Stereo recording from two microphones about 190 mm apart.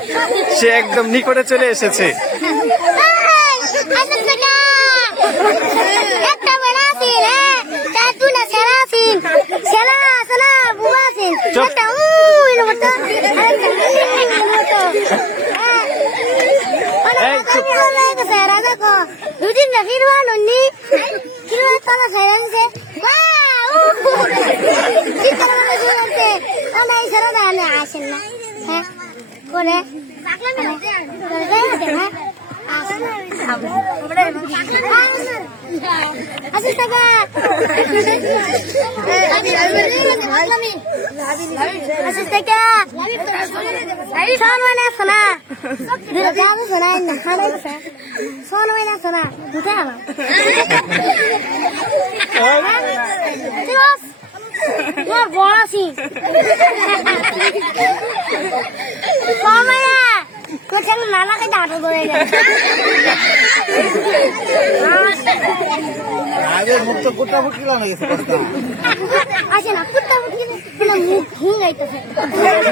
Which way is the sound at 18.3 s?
10° left (ahead or behind).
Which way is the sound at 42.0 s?
Centre (ahead or behind).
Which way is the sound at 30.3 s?
60° left (ahead or behind).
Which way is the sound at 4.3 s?
5° left (ahead or behind).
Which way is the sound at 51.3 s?
45° left (ahead or behind).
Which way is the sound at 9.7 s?
10° left (ahead or behind).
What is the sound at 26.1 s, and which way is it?
A child's voice, 15° left (ahead or behind).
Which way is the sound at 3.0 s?
5° left (ahead or behind).